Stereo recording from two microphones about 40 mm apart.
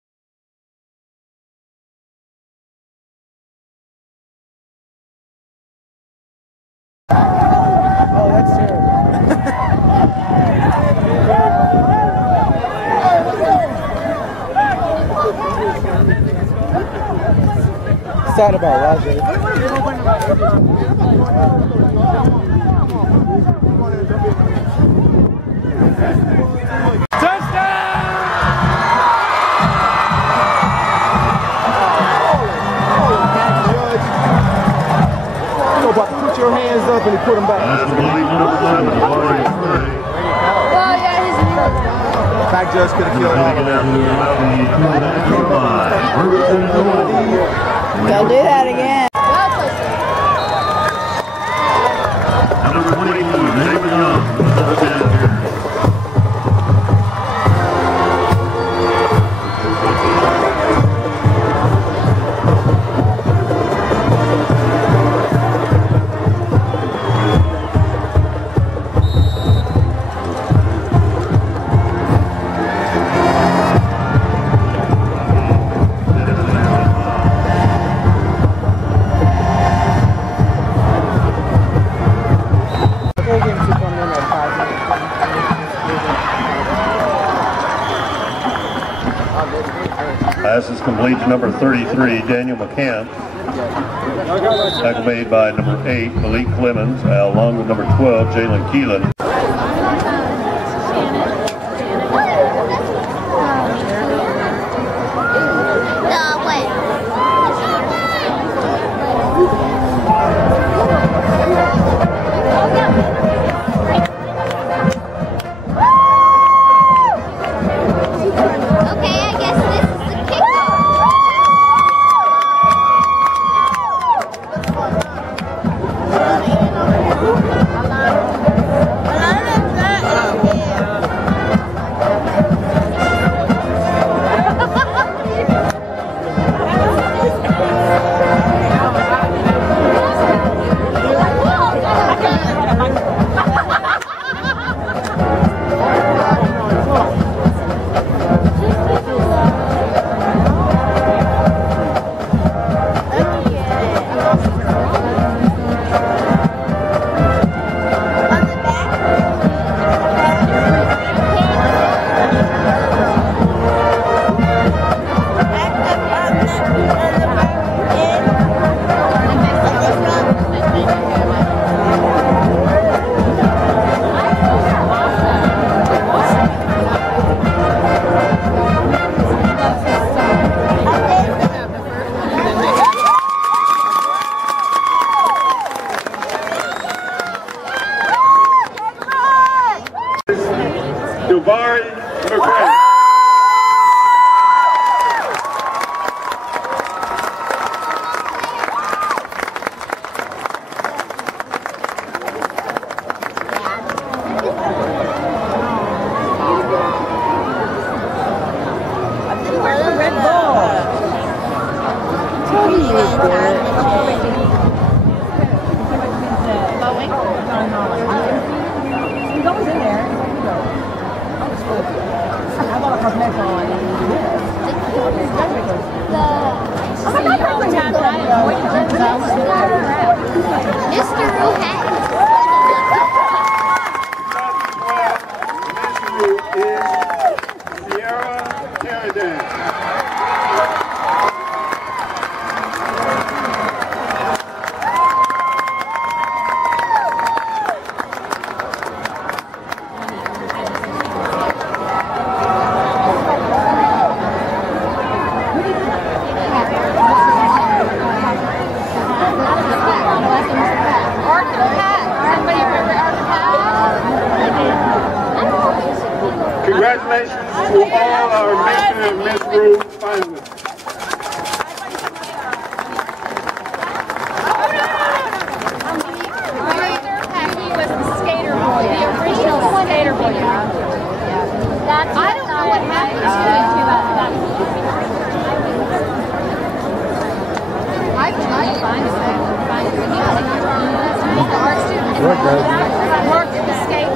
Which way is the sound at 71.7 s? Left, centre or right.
Centre.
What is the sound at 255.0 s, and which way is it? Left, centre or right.
Run, centre.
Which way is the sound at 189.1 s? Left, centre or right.
Right.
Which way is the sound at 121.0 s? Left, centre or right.
Right.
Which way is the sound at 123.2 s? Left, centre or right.
Centre.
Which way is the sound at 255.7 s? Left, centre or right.
Centre.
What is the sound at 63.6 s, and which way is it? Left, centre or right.
Music, centre.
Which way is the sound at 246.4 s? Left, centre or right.
Right.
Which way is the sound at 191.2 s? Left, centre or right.
Centre.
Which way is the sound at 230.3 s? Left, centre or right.
Centre.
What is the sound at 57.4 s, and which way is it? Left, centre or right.
Music, centre.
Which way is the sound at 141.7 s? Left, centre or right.
Centre.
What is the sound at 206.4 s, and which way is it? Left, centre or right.
Run, centre.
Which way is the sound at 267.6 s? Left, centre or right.
Centre.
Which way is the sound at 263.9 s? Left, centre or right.
Centre.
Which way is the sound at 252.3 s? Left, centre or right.
Centre.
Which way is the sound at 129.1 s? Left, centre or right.
Centre.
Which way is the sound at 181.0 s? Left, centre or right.
Centre.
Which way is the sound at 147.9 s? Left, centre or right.
Centre.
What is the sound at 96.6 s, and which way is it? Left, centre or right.
Speech, left.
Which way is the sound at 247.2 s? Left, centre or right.
Right.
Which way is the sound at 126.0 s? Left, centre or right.
Centre.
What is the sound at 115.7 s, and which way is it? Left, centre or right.
Music, right.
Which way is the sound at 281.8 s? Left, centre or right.
Right.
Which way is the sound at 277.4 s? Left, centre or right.
Centre.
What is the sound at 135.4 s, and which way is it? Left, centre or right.
Music, centre.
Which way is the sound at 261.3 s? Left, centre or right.
Centre.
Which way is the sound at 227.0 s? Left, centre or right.
Right.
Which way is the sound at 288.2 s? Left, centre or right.
Centre.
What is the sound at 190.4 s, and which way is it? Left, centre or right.
Chatter, centre.